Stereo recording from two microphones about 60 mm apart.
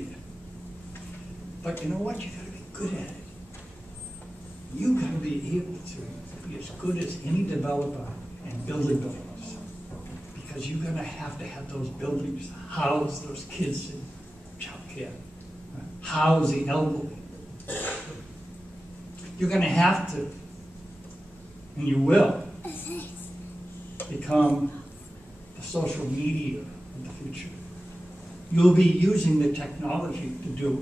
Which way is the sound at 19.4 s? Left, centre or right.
Centre.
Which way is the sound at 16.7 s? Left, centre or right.
Centre.